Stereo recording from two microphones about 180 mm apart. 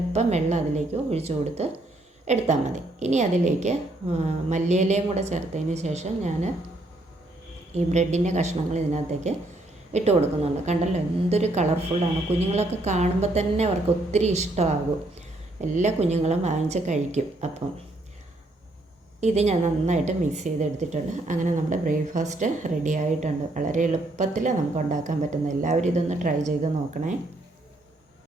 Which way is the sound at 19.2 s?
40° right (ahead or behind).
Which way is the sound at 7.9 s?
40° right (ahead or behind).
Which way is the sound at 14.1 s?
40° right (ahead or behind).